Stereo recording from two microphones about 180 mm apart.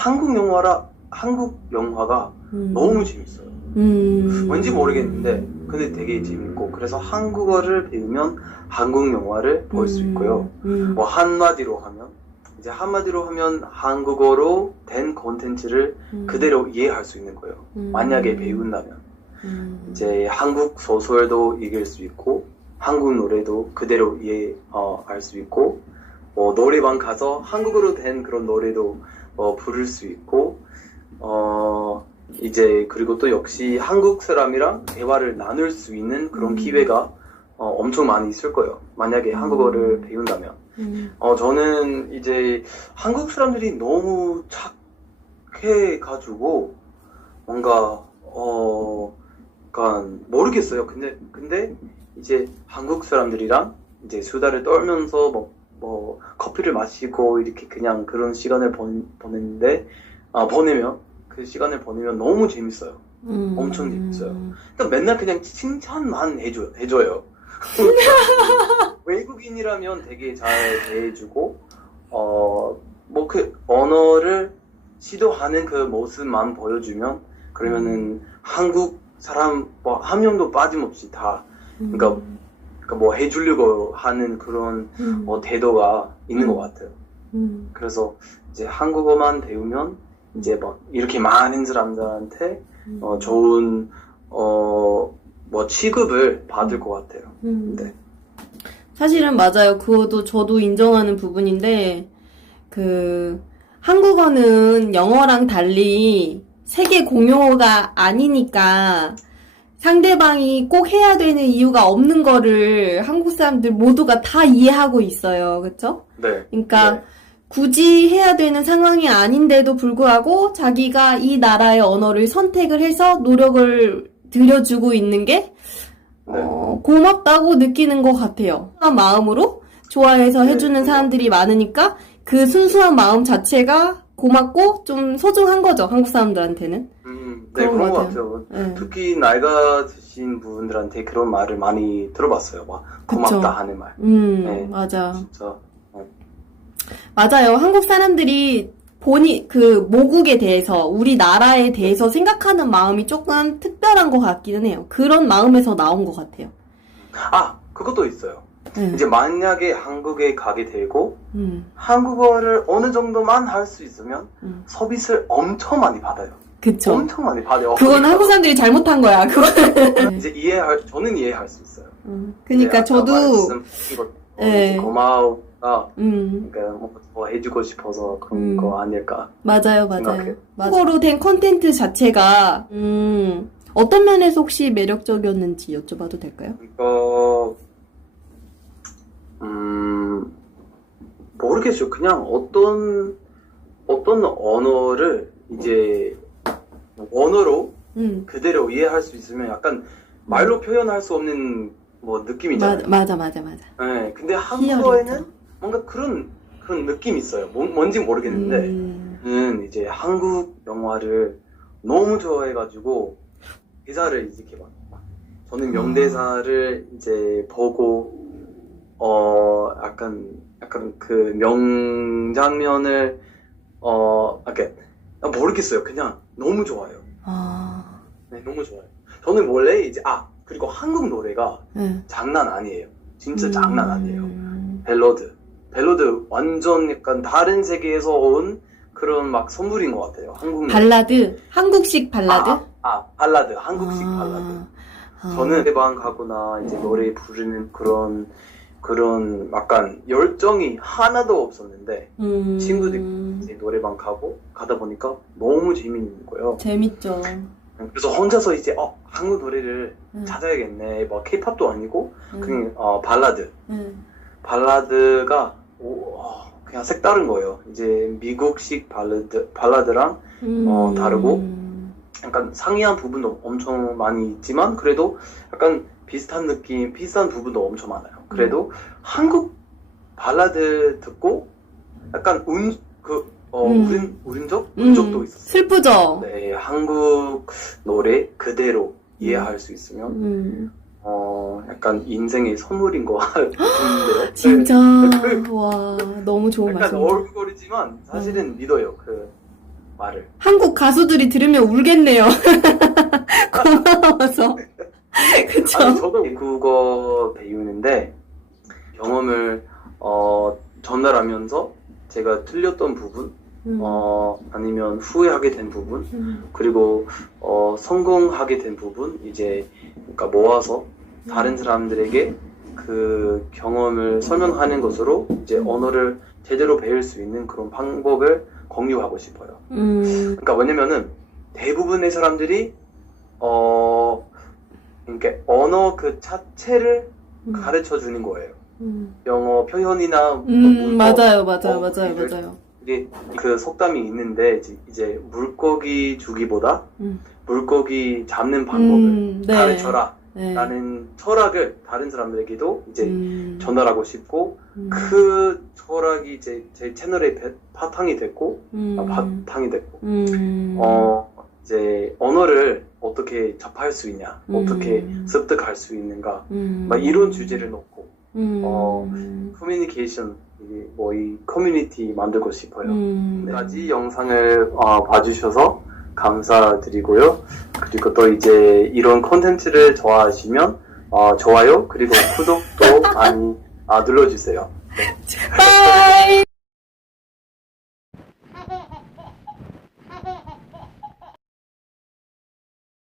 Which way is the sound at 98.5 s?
40° right (ahead or behind).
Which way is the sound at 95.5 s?
10° left (ahead or behind).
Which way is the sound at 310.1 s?
5° left (ahead or behind).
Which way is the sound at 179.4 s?
40° right (ahead or behind).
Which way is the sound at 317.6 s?
10° left (ahead or behind).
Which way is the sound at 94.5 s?
5° left (ahead or behind).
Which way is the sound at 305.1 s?
40° right (ahead or behind).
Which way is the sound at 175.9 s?
40° right (ahead or behind).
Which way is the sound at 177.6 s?
10° left (ahead or behind).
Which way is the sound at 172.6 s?
40° right (ahead or behind).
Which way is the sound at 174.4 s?
40° right (ahead or behind).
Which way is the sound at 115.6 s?
40° right (ahead or behind).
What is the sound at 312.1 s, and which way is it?
Speech, 10° left (ahead or behind).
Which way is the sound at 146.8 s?
40° right (ahead or behind).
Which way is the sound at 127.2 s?
35° right (ahead or behind).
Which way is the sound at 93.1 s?
10° left (ahead or behind).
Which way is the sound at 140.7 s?
10° left (ahead or behind).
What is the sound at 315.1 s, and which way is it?
Speech, 10° left (ahead or behind).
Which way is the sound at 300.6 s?
40° right (ahead or behind).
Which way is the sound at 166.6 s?
35° right (ahead or behind).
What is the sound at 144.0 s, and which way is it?
A woman's voice, 40° right (ahead or behind).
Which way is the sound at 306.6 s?
10° left (ahead or behind).